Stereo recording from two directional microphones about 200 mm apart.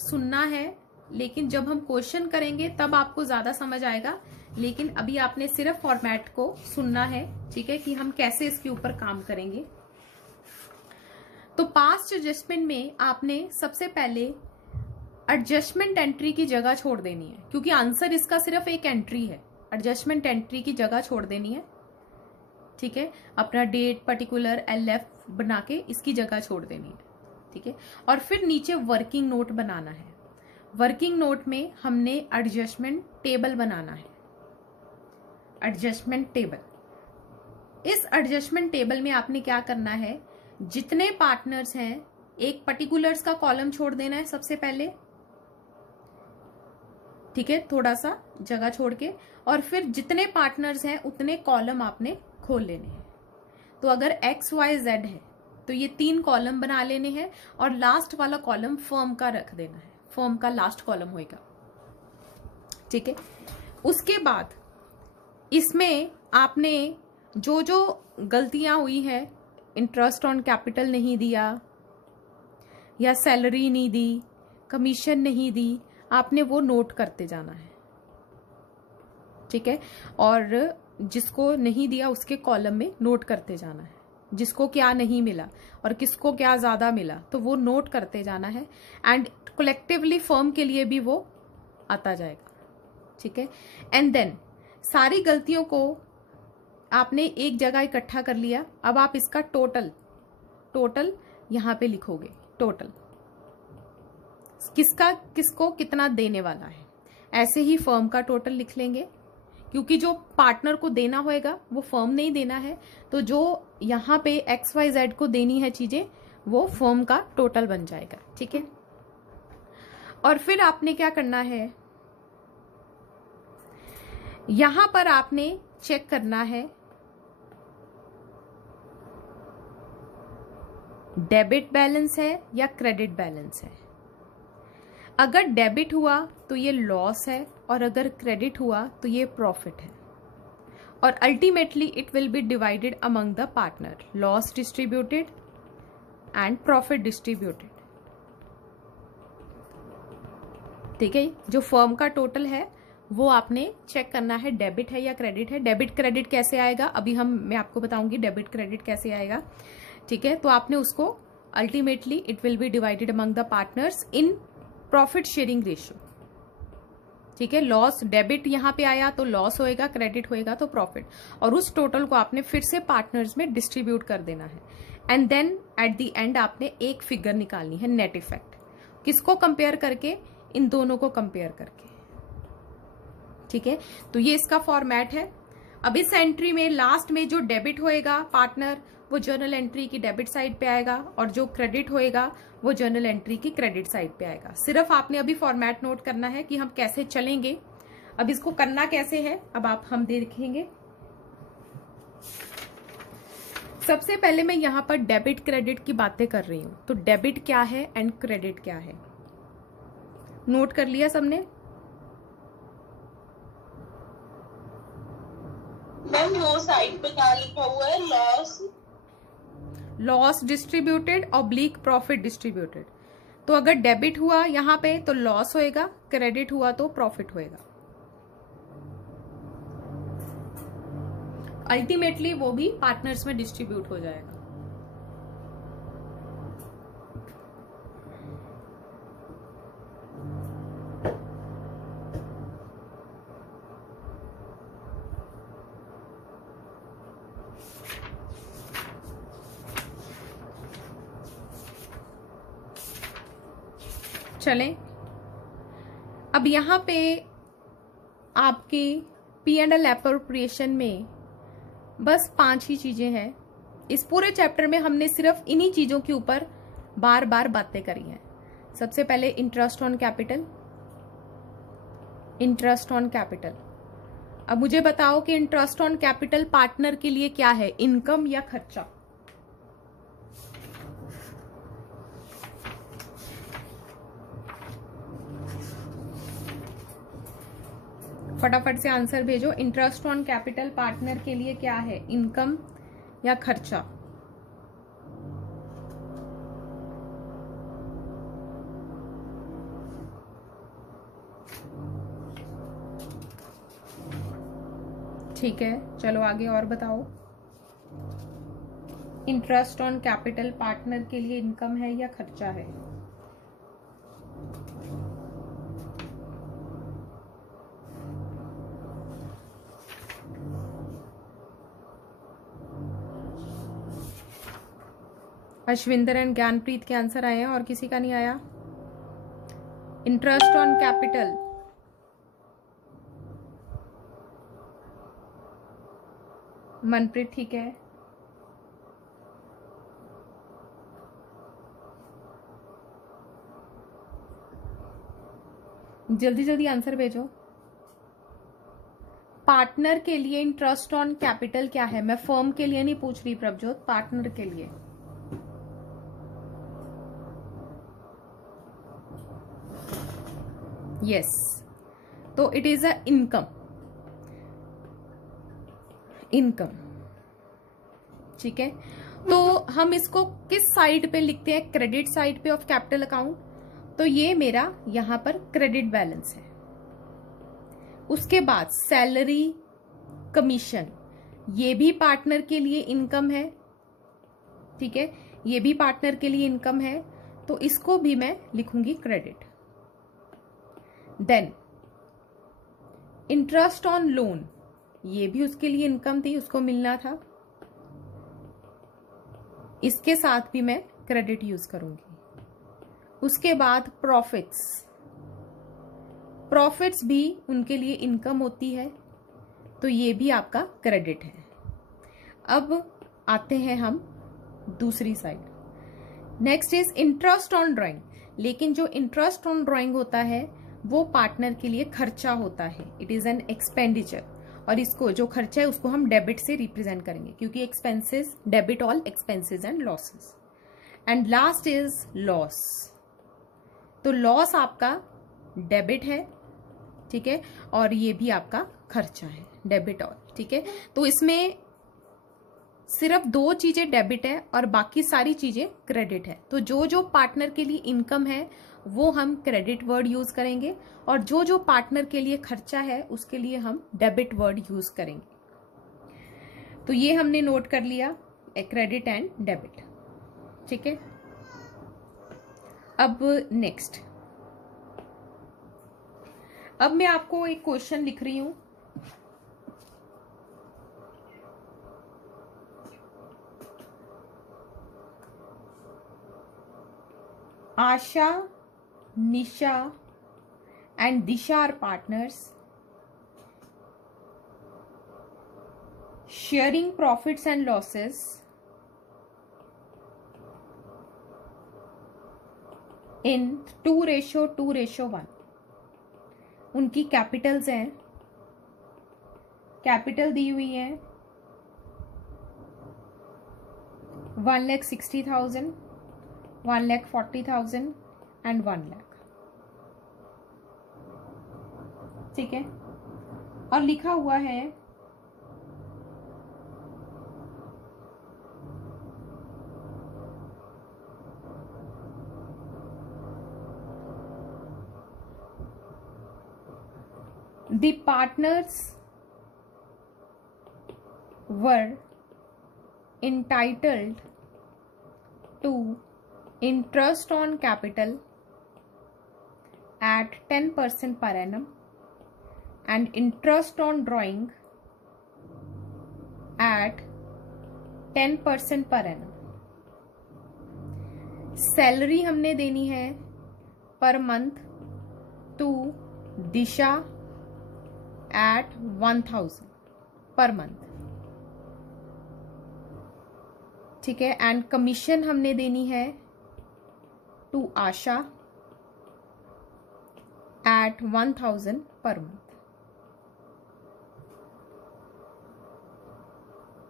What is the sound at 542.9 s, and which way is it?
A woman's voice, 40° left (ahead or behind).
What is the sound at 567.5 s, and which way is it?
A woman's voice, 40° left (ahead or behind).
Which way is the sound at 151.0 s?
55° left (ahead or behind).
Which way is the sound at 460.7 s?
45° left (ahead or behind).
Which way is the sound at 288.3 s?
50° left (ahead or behind).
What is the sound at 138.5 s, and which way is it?
A woman's voice, 55° left (ahead or behind).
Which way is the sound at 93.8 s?
50° left (ahead or behind).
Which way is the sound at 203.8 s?
55° left (ahead or behind).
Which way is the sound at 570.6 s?
45° left (ahead or behind).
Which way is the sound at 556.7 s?
40° left (ahead or behind).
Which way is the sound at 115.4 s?
45° left (ahead or behind).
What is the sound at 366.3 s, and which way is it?
A woman's voice, 45° left (ahead or behind).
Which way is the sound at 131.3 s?
55° left (ahead or behind).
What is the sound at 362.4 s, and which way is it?
A woman's voice, 50° left (ahead or behind).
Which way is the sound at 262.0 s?
50° left (ahead or behind).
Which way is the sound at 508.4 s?
40° left (ahead or behind).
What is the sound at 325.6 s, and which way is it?
A woman's voice, 55° left (ahead or behind).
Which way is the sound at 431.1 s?
50° left (ahead or behind).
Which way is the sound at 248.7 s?
Centre (ahead or behind).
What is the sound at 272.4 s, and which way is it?
A woman's voice, 45° left (ahead or behind).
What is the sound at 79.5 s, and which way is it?
A woman's voice, 55° left (ahead or behind).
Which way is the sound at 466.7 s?
50° left (ahead or behind).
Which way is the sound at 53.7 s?
50° left (ahead or behind).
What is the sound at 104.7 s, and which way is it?
A woman's voice, 55° left (ahead or behind).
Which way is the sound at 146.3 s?
55° left (ahead or behind).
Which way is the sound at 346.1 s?
40° left (ahead or behind).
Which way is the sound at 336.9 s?
50° left (ahead or behind).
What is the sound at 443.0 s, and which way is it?
A woman's voice, 55° left (ahead or behind).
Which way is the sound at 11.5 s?
55° left (ahead or behind).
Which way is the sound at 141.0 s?
55° left (ahead or behind).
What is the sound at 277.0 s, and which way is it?
A woman's voice, 55° left (ahead or behind).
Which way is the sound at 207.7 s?
60° left (ahead or behind).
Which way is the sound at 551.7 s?
40° left (ahead or behind).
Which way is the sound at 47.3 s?
50° left (ahead or behind).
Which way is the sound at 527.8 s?
35° left (ahead or behind).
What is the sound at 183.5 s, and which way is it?
A woman's voice, 55° left (ahead or behind).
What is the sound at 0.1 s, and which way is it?
A woman's voice, 55° left (ahead or behind).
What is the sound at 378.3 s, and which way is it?
A woman's voice, 40° left (ahead or behind).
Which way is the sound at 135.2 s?
55° left (ahead or behind).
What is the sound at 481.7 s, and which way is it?
Speech, 40° left (ahead or behind).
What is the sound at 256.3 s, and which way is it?
A woman's voice, 55° left (ahead or behind).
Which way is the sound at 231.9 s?
45° left (ahead or behind).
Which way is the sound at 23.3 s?
50° left (ahead or behind).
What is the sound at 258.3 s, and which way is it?
A woman's voice, 45° left (ahead or behind).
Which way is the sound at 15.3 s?
50° left (ahead or behind).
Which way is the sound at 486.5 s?
35° left (ahead or behind).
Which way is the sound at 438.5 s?
50° left (ahead or behind).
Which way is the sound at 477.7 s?
35° left (ahead or behind).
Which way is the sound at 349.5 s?
40° left (ahead or behind).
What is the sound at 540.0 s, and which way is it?
A woman's voice, 40° left (ahead or behind).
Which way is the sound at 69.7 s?
50° left (ahead or behind).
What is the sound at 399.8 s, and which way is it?
A woman's voice, 40° left (ahead or behind).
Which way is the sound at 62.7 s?
55° left (ahead or behind).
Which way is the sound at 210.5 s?
55° left (ahead or behind).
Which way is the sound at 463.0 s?
45° left (ahead or behind).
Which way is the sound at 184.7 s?
60° left (ahead or behind).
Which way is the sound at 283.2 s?
15° left (ahead or behind).